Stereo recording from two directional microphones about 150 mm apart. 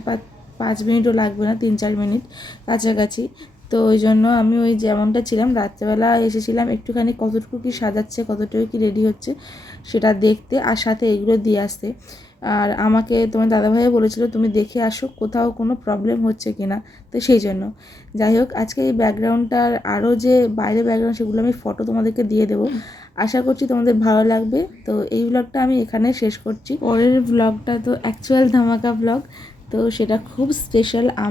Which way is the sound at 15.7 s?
25° left (ahead or behind).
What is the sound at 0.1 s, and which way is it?
A woman's voice, 30° left (ahead or behind).